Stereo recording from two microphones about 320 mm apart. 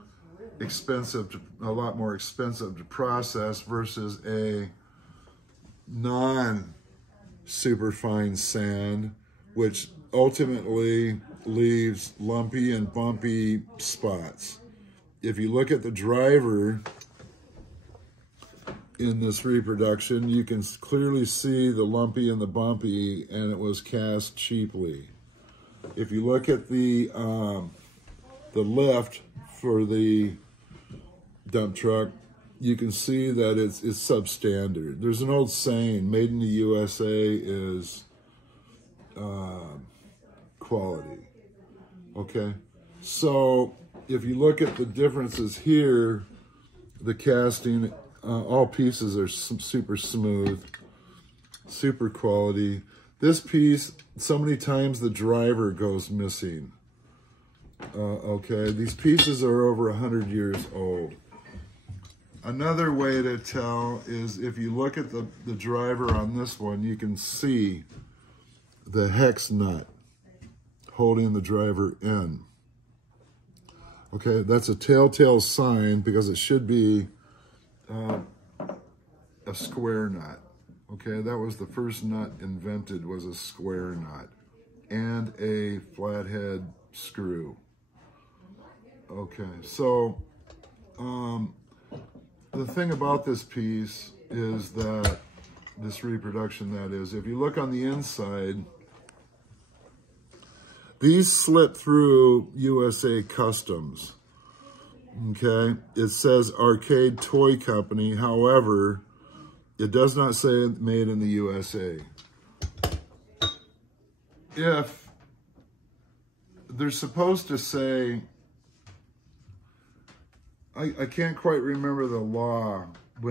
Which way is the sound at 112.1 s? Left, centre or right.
Centre.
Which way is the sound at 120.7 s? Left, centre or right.
Centre.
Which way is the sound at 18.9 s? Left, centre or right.
Right.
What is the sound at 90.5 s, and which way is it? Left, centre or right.
Pigeon, centre.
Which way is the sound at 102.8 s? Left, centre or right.
Centre.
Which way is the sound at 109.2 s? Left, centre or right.
Centre.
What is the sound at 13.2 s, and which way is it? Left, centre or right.
Speech, centre.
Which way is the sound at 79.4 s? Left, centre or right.
Centre.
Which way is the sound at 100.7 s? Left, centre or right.
Centre.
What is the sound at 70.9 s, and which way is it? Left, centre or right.
Speech, right.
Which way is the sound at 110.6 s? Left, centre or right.
Centre.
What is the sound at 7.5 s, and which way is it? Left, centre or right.
Speech, centre.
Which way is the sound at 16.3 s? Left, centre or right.
Centre.